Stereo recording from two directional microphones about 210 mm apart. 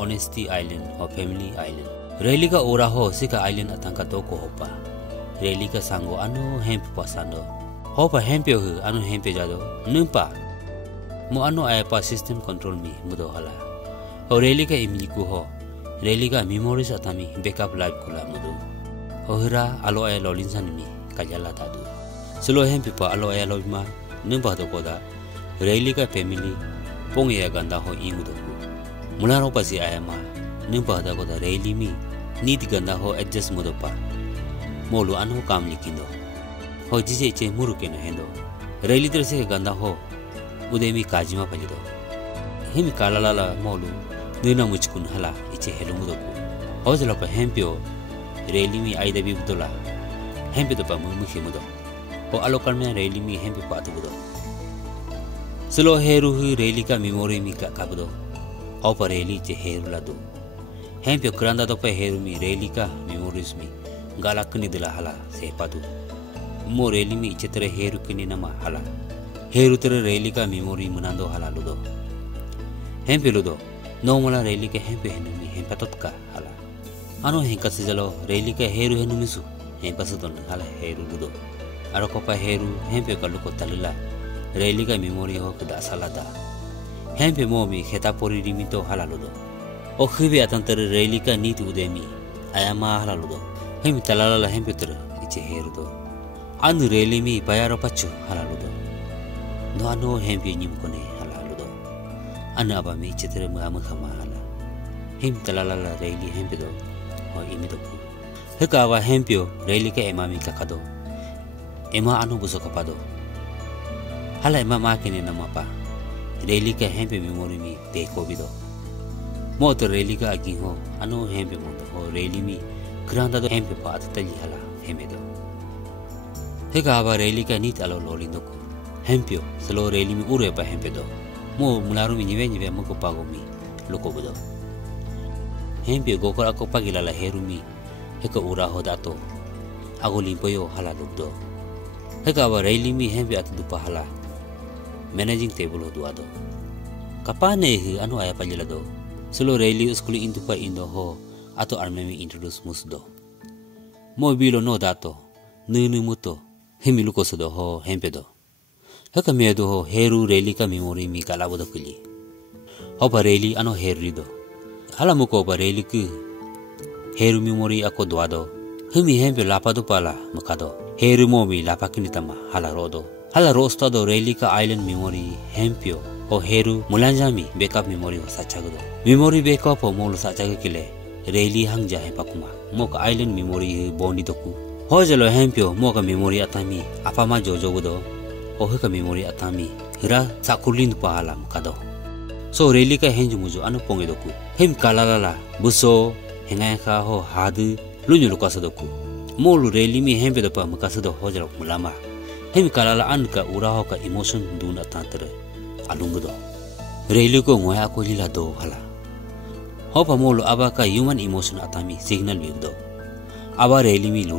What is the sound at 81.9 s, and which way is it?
A man's voice, 35° left (ahead or behind).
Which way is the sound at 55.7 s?
30° left (ahead or behind).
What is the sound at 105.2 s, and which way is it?
Speech, 30° left (ahead or behind).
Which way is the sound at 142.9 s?
30° left (ahead or behind).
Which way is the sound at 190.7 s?
35° left (ahead or behind).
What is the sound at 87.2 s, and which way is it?
A man's voice, 35° left (ahead or behind).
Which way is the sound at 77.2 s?
35° left (ahead or behind).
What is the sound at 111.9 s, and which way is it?
Speech, 35° left (ahead or behind).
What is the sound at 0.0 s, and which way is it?
Speech, 35° left (ahead or behind).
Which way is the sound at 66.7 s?
30° left (ahead or behind).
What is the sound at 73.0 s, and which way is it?
A man's voice, 35° left (ahead or behind).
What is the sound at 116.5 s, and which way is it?
Speech, 35° left (ahead or behind).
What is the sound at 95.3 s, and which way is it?
Speech, 30° left (ahead or behind).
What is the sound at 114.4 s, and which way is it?
Speech, 35° left (ahead or behind).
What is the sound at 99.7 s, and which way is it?
Speech, 30° left (ahead or behind).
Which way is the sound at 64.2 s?
35° left (ahead or behind).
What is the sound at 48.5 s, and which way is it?
Speech, 30° left (ahead or behind).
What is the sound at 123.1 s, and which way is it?
Speech, 30° left (ahead or behind).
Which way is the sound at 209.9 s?
30° left (ahead or behind).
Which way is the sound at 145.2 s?
30° left (ahead or behind).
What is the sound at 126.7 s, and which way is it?
Speech, 30° left (ahead or behind).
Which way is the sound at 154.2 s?
30° left (ahead or behind).